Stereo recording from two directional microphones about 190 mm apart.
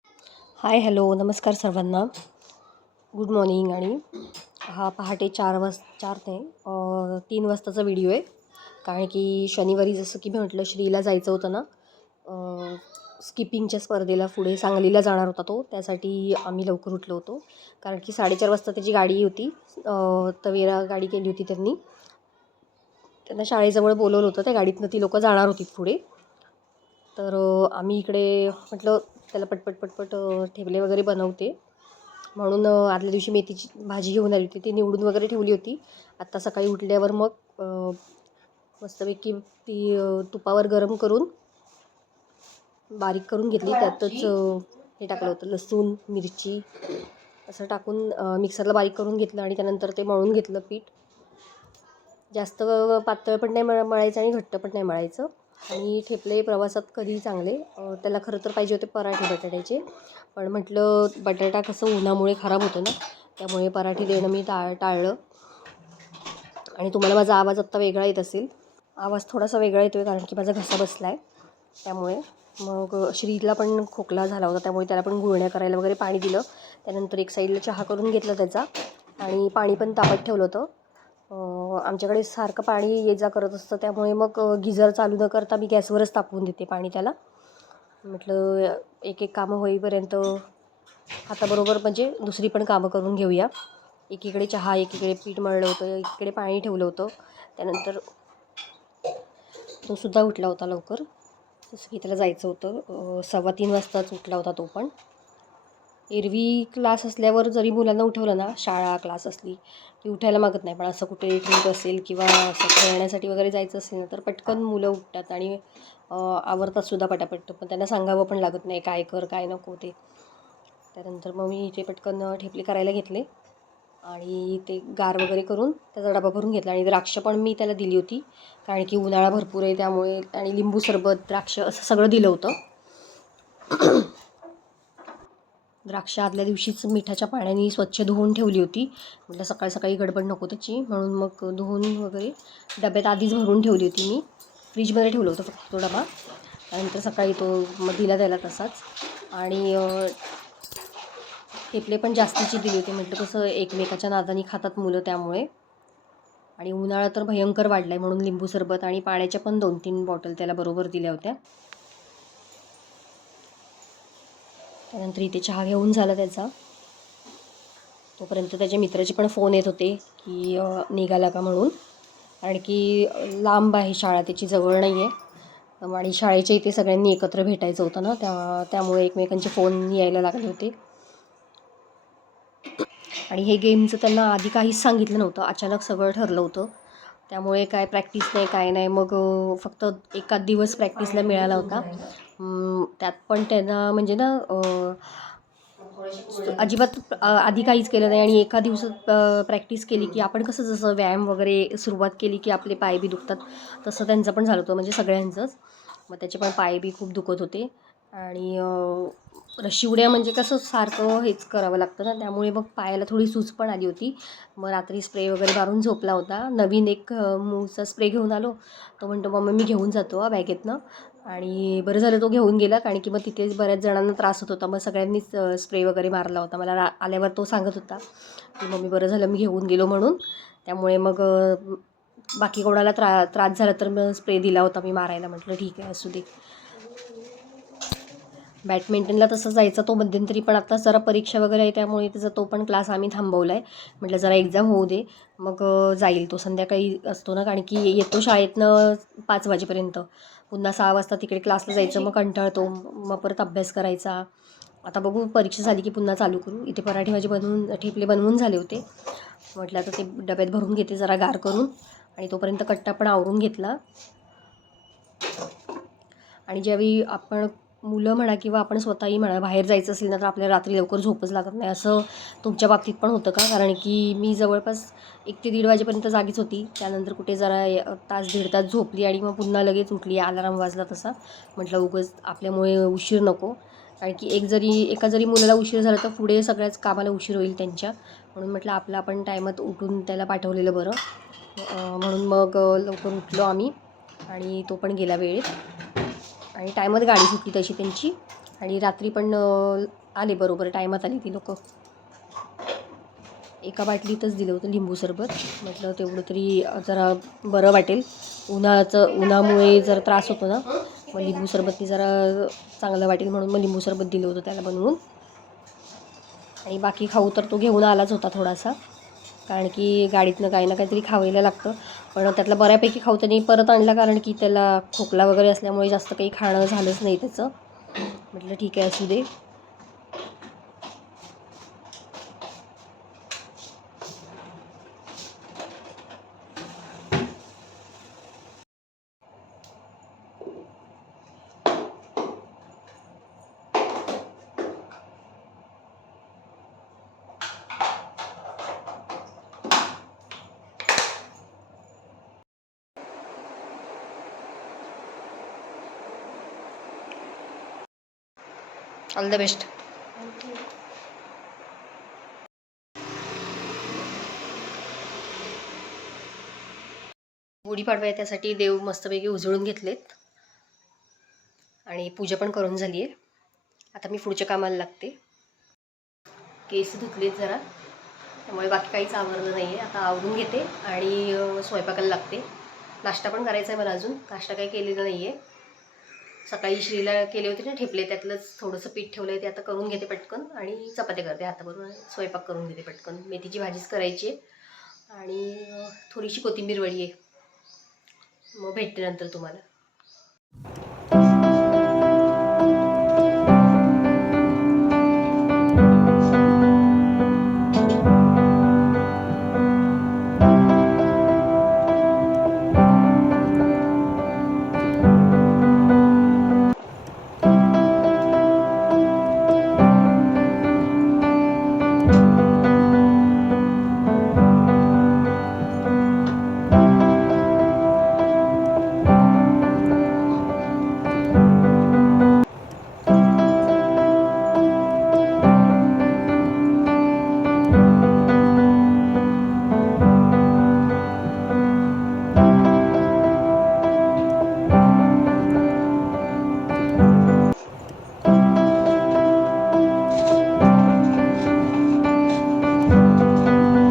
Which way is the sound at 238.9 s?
30° left (ahead or behind).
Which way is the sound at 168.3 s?
30° left (ahead or behind).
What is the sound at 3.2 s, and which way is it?
A woman's voice, 20° left (ahead or behind).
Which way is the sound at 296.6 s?
25° left (ahead or behind).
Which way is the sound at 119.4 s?
25° left (ahead or behind).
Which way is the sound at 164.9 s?
30° left (ahead or behind).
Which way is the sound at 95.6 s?
20° left (ahead or behind).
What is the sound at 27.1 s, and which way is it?
Speech, 20° left (ahead or behind).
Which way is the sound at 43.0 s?
20° left (ahead or behind).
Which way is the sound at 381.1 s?
10° left (ahead or behind).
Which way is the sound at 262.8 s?
30° left (ahead or behind).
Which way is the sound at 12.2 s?
15° left (ahead or behind).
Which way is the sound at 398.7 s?
5° left (ahead or behind).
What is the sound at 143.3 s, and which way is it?
A woman's voice, 30° left (ahead or behind).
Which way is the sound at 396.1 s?
5° left (ahead or behind).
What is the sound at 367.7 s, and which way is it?
Speech, centre (ahead or behind).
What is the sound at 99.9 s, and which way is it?
A woman's voice, 25° left (ahead or behind).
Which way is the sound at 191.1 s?
30° left (ahead or behind).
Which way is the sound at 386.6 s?
5° left (ahead or behind).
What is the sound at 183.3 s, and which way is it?
A woman's voice, 35° left (ahead or behind).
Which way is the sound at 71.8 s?
20° left (ahead or behind).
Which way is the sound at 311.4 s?
30° left (ahead or behind).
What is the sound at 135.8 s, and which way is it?
Speech, 30° left (ahead or behind).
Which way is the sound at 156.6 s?
30° left (ahead or behind).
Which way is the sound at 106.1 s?
25° left (ahead or behind).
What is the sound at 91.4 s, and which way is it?
A woman's voice, 15° left (ahead or behind).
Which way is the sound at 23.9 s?
20° left (ahead or behind).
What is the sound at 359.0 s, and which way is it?
Speech, 5° right (ahead or behind).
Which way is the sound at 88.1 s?
25° left (ahead or behind).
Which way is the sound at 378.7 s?
10° left (ahead or behind).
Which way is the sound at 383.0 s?
5° left (ahead or behind).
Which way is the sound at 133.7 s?
20° left (ahead or behind).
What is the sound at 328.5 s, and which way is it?
Speech, 35° left (ahead or behind).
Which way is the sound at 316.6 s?
30° left (ahead or behind).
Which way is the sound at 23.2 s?
20° left (ahead or behind).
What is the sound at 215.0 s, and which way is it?
A woman's voice, 25° left (ahead or behind).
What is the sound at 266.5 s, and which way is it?
A woman's voice, 25° left (ahead or behind).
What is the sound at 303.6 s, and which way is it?
Speech, 25° left (ahead or behind).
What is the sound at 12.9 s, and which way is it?
A woman's voice, 20° left (ahead or behind).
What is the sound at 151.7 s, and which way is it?
A woman's voice, 25° left (ahead or behind).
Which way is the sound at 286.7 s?
25° left (ahead or behind).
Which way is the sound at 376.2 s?
5° left (ahead or behind).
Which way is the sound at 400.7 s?
Centre (ahead or behind).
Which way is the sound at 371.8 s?
Centre (ahead or behind).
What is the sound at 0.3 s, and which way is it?
A woman's voice, 35° left (ahead or behind).